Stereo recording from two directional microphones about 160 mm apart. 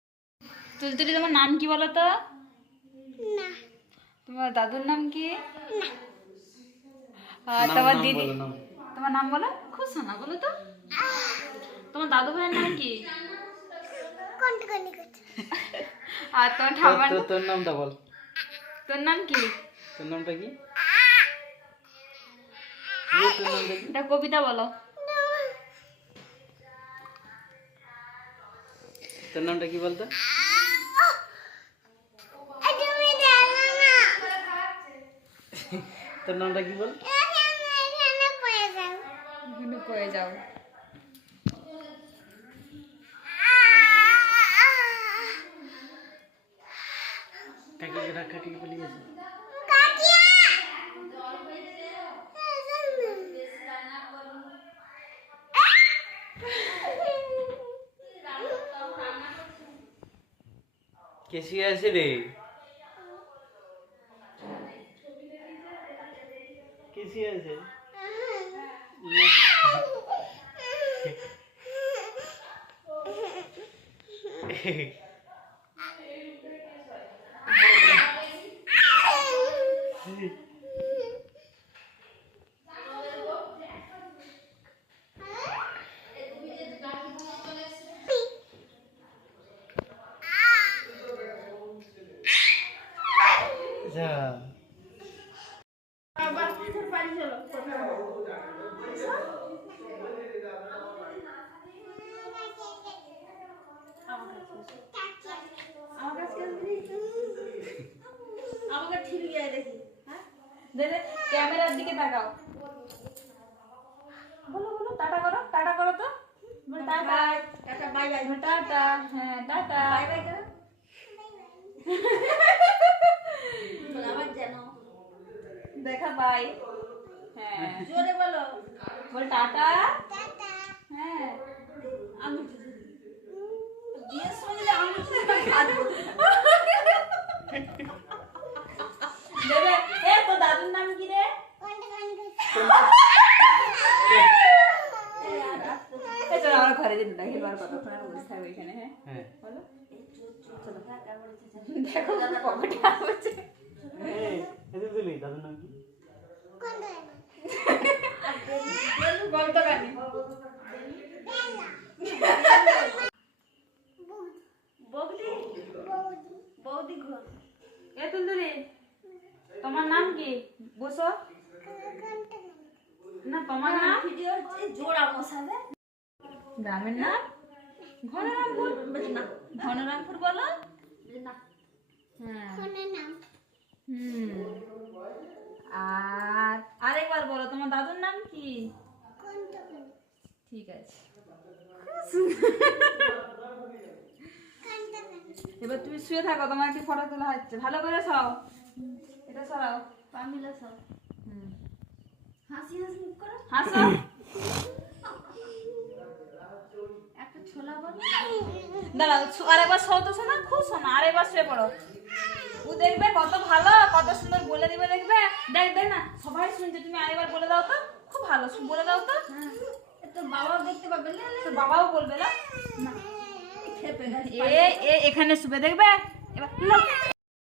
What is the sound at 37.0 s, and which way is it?
Babbling, 5° right (ahead or behind).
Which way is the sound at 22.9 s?
15° right (ahead or behind).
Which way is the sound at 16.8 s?
10° right (ahead or behind).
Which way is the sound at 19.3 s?
15° right (ahead or behind).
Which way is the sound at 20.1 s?
5° right (ahead or behind).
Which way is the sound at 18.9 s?
40° right (ahead or behind).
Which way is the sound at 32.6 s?
5° right (ahead or behind).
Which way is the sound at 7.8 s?
45° right (ahead or behind).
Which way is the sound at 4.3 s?
50° right (ahead or behind).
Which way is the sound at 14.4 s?
15° right (ahead or behind).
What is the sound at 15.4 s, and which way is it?
A woman's voice, centre (ahead or behind).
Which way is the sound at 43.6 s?
10° right (ahead or behind).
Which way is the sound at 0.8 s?
55° right (ahead or behind).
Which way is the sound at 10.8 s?
10° right (ahead or behind).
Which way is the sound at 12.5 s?
Centre (ahead or behind).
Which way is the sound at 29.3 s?
10° left (ahead or behind).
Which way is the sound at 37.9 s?
Centre (ahead or behind).